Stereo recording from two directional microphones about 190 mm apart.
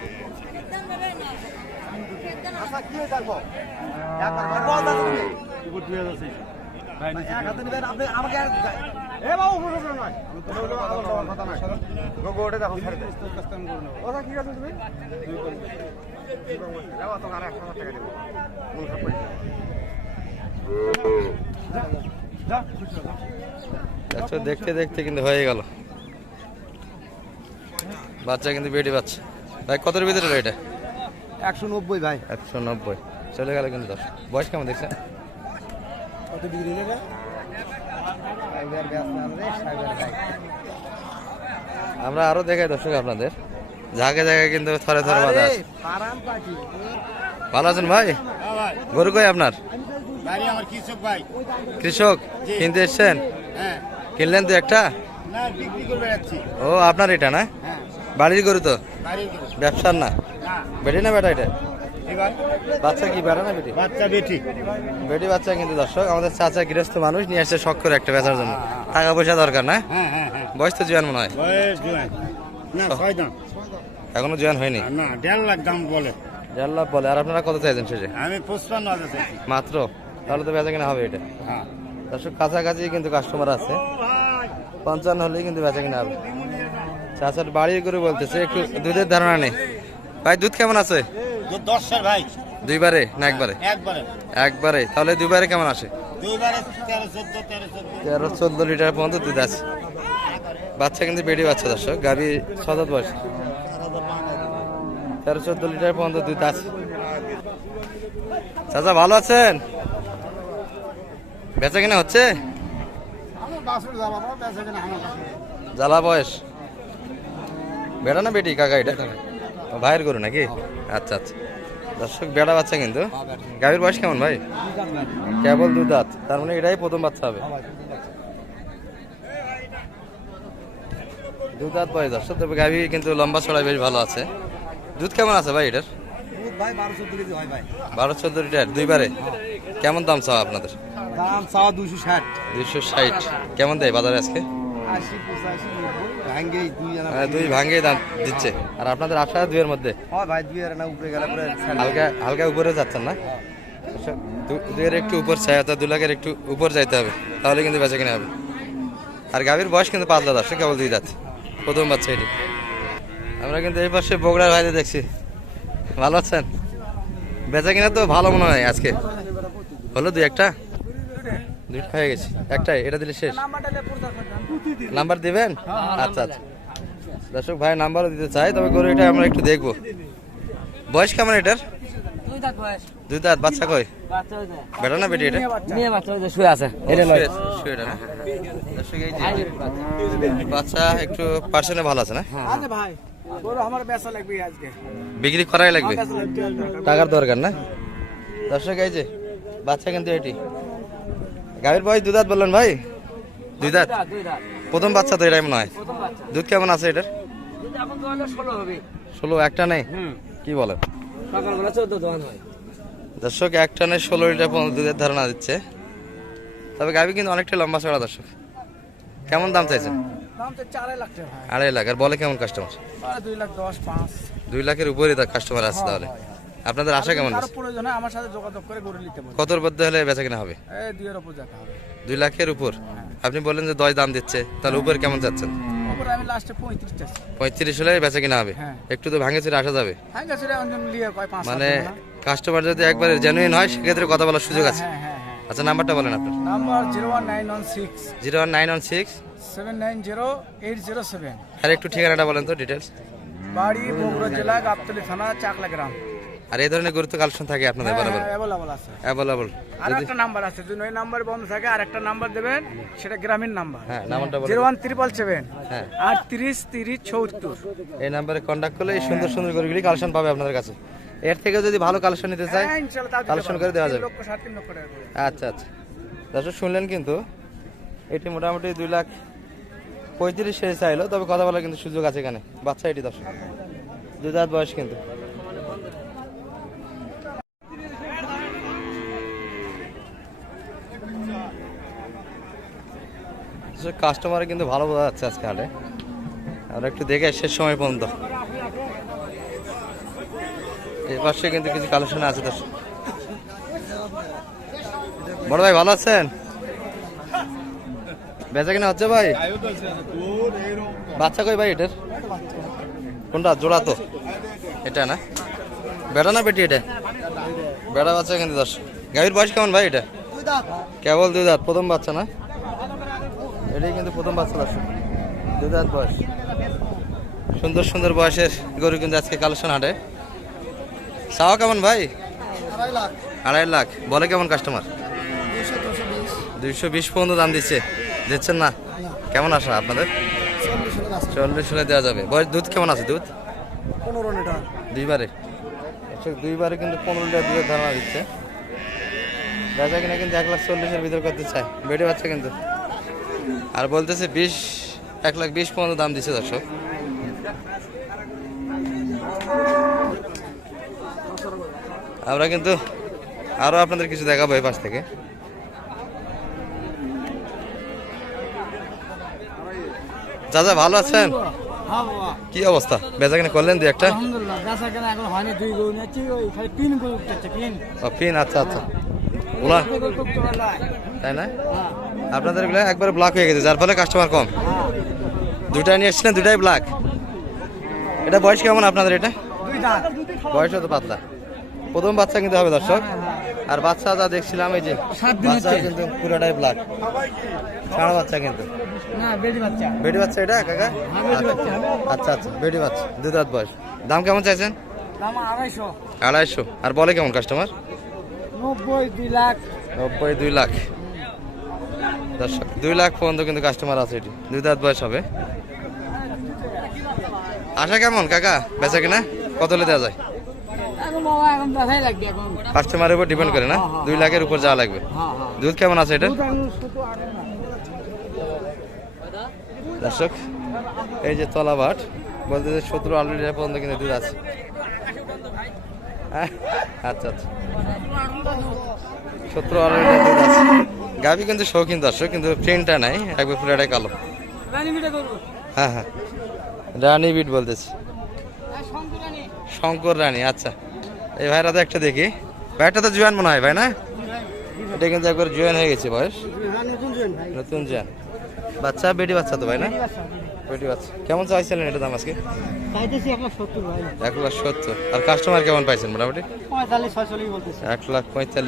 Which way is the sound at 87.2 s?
10° right (ahead or behind).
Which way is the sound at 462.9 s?
40° left (ahead or behind).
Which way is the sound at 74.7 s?
50° left (ahead or behind).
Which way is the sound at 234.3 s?
Centre (ahead or behind).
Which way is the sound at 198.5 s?
Centre (ahead or behind).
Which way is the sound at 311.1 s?
5° right (ahead or behind).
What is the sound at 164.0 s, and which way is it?
A man's voice, 5° right (ahead or behind).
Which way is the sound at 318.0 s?
Centre (ahead or behind).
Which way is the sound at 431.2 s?
Centre (ahead or behind).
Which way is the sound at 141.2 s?
35° right (ahead or behind).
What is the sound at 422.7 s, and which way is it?
A man's voice, 10° right (ahead or behind).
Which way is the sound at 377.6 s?
5° right (ahead or behind).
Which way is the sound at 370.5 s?
Centre (ahead or behind).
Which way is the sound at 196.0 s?
15° left (ahead or behind).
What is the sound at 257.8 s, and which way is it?
A man's voice, 10° right (ahead or behind).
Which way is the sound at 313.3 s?
Centre (ahead or behind).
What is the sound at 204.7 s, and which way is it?
A man's voice, 15° right (ahead or behind).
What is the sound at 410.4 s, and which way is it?
A man's voice, centre (ahead or behind).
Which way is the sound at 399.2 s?
20° left (ahead or behind).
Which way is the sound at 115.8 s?
5° right (ahead or behind).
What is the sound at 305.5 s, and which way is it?
A man's voice, 5° right (ahead or behind).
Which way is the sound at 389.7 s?
15° left (ahead or behind).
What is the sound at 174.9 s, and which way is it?
A man's voice, centre (ahead or behind).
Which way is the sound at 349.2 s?
40° right (ahead or behind).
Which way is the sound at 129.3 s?
60° left (ahead or behind).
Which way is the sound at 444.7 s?
65° right (ahead or behind).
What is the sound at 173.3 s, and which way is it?
Speech, 20° left (ahead or behind).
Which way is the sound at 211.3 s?
45° right (ahead or behind).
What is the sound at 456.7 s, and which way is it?
Chatter, 65° left (ahead or behind).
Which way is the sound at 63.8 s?
55° left (ahead or behind).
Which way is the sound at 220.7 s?
Centre (ahead or behind).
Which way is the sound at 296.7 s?
5° left (ahead or behind).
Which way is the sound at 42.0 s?
Centre (ahead or behind).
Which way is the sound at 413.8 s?
15° right (ahead or behind).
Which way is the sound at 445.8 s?
15° right (ahead or behind).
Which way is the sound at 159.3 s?
5° right (ahead or behind).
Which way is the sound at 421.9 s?
20° left (ahead or behind).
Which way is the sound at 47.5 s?
5° right (ahead or behind).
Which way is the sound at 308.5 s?
5° right (ahead or behind).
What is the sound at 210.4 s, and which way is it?
A man's voice, 10° right (ahead or behind).